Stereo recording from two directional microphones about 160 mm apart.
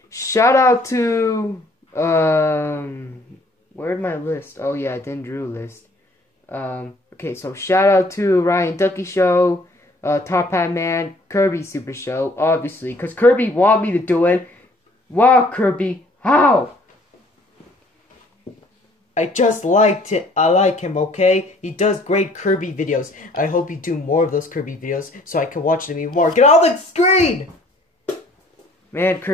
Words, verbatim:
Shout out to, um, where'd my list? Oh yeah, Dendrew list. Um, okay, so shout out to Ryan Ducky Show, uh, Top Hat Man, Kirby Super Show, obviously, because Kirby wanted me to do it. Wow, Kirby, how? I just liked it. I like him, okay? He does great Kirby videos. I hope you do more of those Kirby videos so I can watch them even more. Get on the screen! Man, Kirby.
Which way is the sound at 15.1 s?
10° left (ahead or behind).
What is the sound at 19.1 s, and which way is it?
Speech, 50° left (ahead or behind).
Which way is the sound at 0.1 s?
20° left (ahead or behind).